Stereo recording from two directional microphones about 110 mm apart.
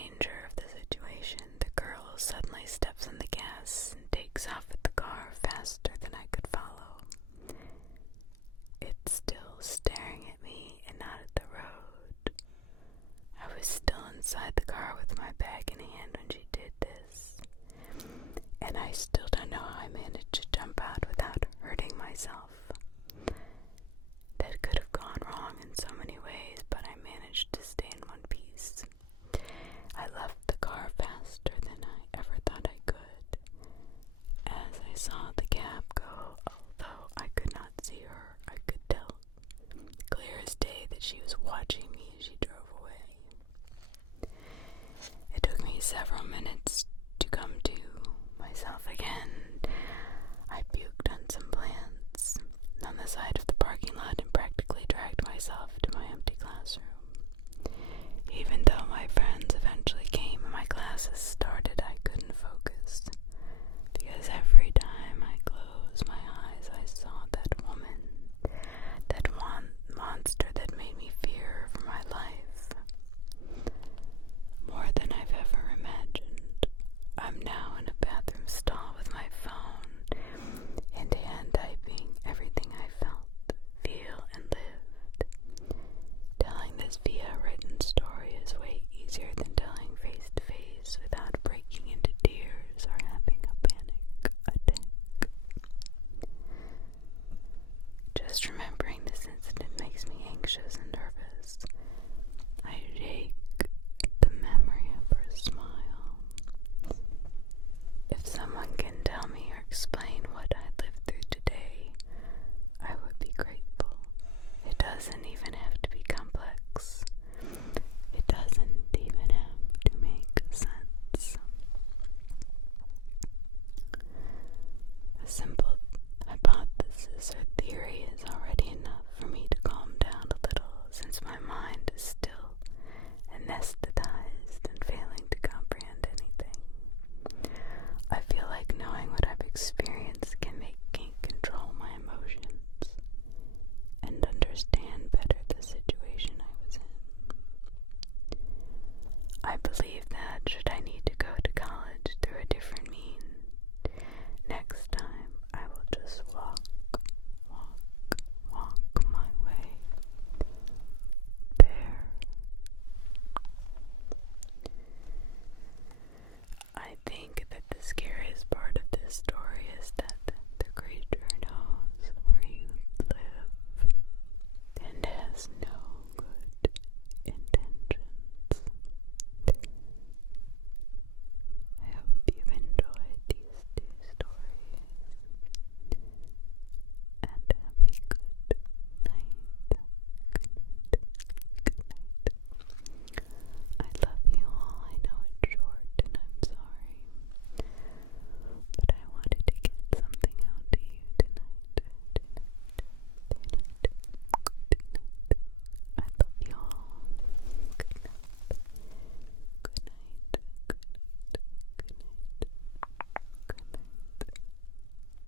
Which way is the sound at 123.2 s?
25° right (ahead or behind).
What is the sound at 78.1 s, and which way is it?
Whispering, 35° right (ahead or behind).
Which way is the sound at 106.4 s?
45° right (ahead or behind).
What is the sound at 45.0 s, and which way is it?
Whispering, 25° left (ahead or behind).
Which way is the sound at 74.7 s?
75° right (ahead or behind).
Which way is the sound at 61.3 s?
35° left (ahead or behind).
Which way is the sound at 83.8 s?
15° left (ahead or behind).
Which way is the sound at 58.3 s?
90° right.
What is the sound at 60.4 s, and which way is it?
Whispering, 20° right (ahead or behind).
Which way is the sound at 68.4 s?
25° left (ahead or behind).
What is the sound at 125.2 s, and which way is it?
Whispering, 50° right (ahead or behind).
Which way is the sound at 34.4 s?
55° left (ahead or behind).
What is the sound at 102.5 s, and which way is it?
Whispering, 90° right.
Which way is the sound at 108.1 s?
40° right (ahead or behind).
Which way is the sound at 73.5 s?
40° right (ahead or behind).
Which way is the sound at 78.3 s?
20° right (ahead or behind).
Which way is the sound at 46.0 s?
55° left (ahead or behind).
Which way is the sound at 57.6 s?
50° right (ahead or behind).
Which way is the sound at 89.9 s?
20° right (ahead or behind).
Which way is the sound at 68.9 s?
5° right (ahead or behind).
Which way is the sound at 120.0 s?
90° left.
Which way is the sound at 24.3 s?
15° right (ahead or behind).